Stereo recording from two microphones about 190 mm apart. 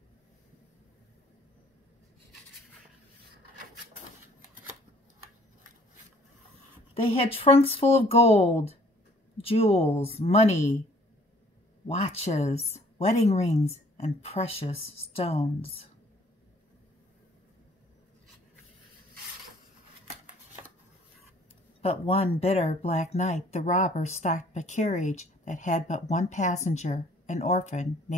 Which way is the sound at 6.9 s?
30° left (ahead or behind).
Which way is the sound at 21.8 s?
30° left (ahead or behind).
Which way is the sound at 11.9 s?
35° left (ahead or behind).